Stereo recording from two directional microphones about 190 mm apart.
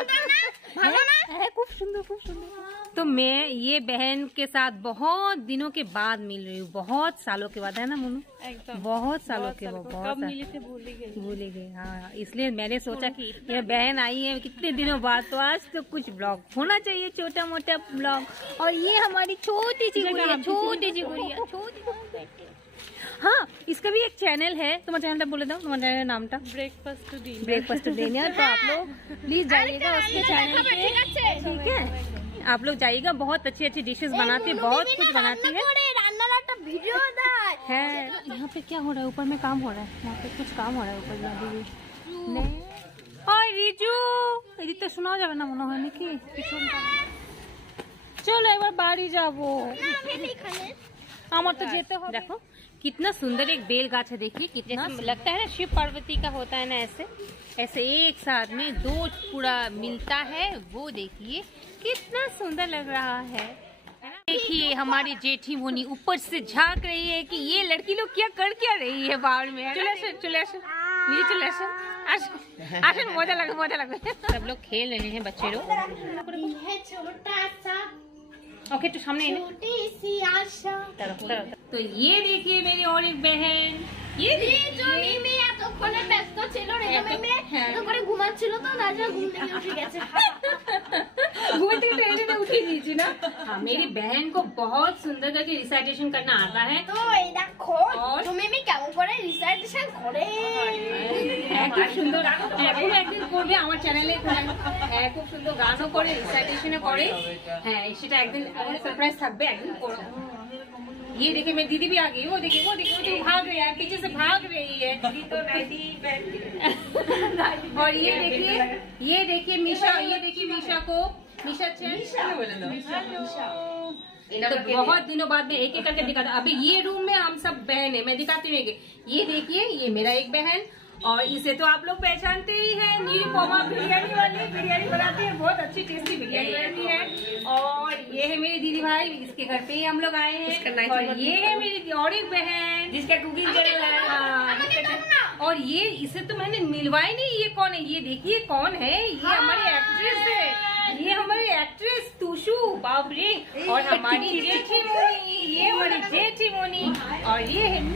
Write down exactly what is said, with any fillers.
भागो ना। है खूब सुंदर खूब सुंदर। तो मैं ये बहन के साथ बहुत दिनों के बाद मिल रही हूँ, बहुत सालों के बाद, है ना मोनू? एकदम बहुत सालों के बाद। बहुत मिले थे, भूल ही गए भूल ही गए हाँ, इसलिए मैंने सोचा कि ये बहन आई है कितने दिनों बाद, तो आज तो कुछ ब्लॉग होना चाहिए, छोटा मोटा ब्लॉग। और ये हमारी छोटी सी गुड़िया, छोटी सी गुड़िया, छोटी। हाँ, इसका भी एक चैनल है, तुम्हारा चैनल बोले दो, तुम्हारा चैनल नाम था breakfast to dinner. Breakfast to dinner, तो आप लोग प्लीज जाइएगा उसके चैनल पे, ठीक है? आप लोग जाइएगा, बहुत अच्छी अच्छी डिशेस बनाती है, बहुत कुछ बनाती है। है यहाँ पे क्या हो रहा है? ऊपर में काम हो रहा है, यहाँ पे कुछ काम हो रहा है ऊपर में। और रिजू यदि तो सुना जाए ना मनो है की, चलो एक बार बाड़ी जाबो। तो जेते हो, देखो कितना सुंदर एक बेल गाछ है, देखिए कितना लगता है ना शिव पार्वती का होता है ना, ऐसे ऐसे एक साथ में दो पूरा मिलता है, वो देखिए कितना सुंदर लग रहा है। देखिए हमारी जेठी मोनी ऊपर से झांक रही है कि ये लड़की लोग क्या कर क्या रही है बाहर में। चले आसन, चले आसन, नीचे चले आसन, आसन, मजा लगे मजा लगे। सब लोग खेल रहे हैं बच्चे लोग। छोटा सा ओके तो सामने छोटी सी आशा। तो ये देखिए मेरी और एक बहन, ये देखिए मैं এতক্ষণে ব্যস্ত ছিল রেজমে মে তো করে ঘুমাচ্ছিল তো রাজা ঘুম থেকে উঠে গেছে। ঘুম থেকে টেনে উঠে দিয়েছি না। हाँ, मेरी बहन को बहुत सुंदर करके रिसाइटेशन करना आता है। तो ये देखो তুমি আমি কেমন করে রিসাইটেশন করে খুব সুন্দর এখন একদিন করবে আমার চ্যানেলে। হ্যাঁ খুব সুন্দর গানও করে রিসাইটেশনও করে। হ্যাঁ সেটা একদিন সারপ্রাইজ থাকবে, একদিন করব। ये देखिए मेरी दीदी भी आ गई, वो देखिए वो देखिए वो भाग रही है, पीछे से भाग रही है। तो और ये देखिए ये देखिए मीशा, ये देखिए मीशा को, मीशा तो बहुत दिनों बाद में एक एक करके दिखाता। अभी ये रूम में हम सब बहन है, मैं दिखाती हूँ। ये देखिए ये मेरा एक बहन, और इसे तो आप लोग पहचानते ही हैं, निरुपमा बिरयानी वाली, बिरयानी बनाती है, बहुत अच्छी टेस्टी बिरयानी बनाती है। और ये है मेरी दीदी भाई, इसके घर पे ही हम लोग आए हैं। और ये है मेरी और एक बहन जिसका कुकिंग चैनल है। और ये इसे तो मैंने मिलवाई नहीं, ये कौन है? ये देखिए कौन है, ये हमारी एक्ट्रेस है, ये हमारी एक्ट्रेस तुशु, बाप रे। और हमारी जेठी मोनी, ये हमारी जेठी मोनी, और ये है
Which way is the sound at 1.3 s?
15° left (ahead or behind).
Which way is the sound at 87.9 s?
5° left (ahead or behind).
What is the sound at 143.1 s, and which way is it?
A woman's voice, 35° left (ahead or behind).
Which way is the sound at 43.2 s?
10° left (ahead or behind).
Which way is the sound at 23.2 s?
15° left (ahead or behind).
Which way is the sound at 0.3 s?
45° left (ahead or behind).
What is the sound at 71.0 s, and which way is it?
A woman's voice, centre (ahead or behind).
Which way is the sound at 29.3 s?
15° left (ahead or behind).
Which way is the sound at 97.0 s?
10° left (ahead or behind).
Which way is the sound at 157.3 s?
15° left (ahead or behind).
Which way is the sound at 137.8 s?
10° left (ahead or behind).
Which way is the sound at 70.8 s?
15° right (ahead or behind).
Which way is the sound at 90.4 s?
20° left (ahead or behind).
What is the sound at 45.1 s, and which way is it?
A woman's voice, 10° left (ahead or behind).